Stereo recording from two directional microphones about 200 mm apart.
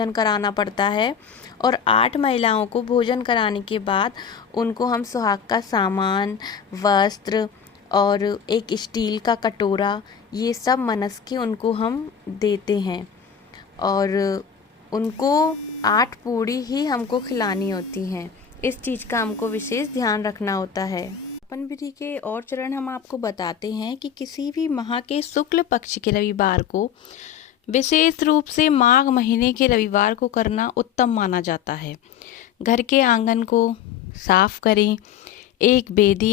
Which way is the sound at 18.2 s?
10° left (ahead or behind).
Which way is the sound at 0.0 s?
20° left (ahead or behind).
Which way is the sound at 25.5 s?
40° left (ahead or behind).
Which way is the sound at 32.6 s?
40° left (ahead or behind).